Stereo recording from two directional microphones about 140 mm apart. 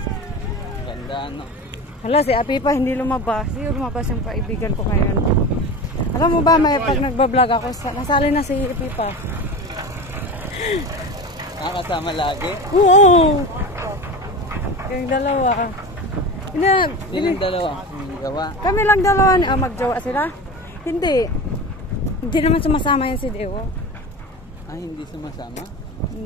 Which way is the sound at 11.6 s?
35° left (ahead or behind).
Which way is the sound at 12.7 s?
60° left (ahead or behind).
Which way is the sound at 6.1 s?
25° left (ahead or behind).